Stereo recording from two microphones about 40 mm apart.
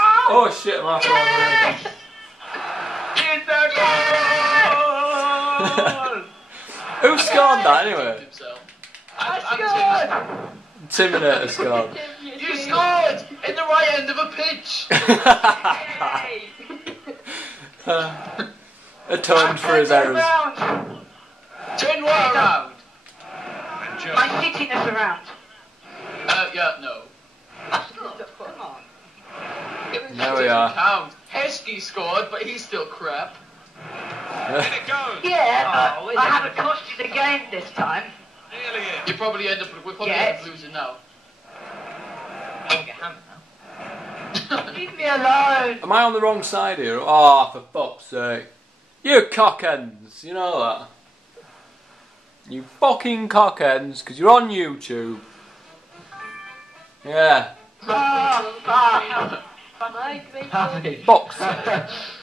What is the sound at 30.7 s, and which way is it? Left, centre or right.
A man's voice, centre.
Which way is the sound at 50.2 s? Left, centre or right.
Centre.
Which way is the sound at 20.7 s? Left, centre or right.
Centre.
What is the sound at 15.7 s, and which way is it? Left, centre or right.
Speech, centre.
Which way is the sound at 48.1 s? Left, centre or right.
Right.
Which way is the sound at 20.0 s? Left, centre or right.
Centre.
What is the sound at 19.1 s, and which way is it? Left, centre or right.
Speech, right.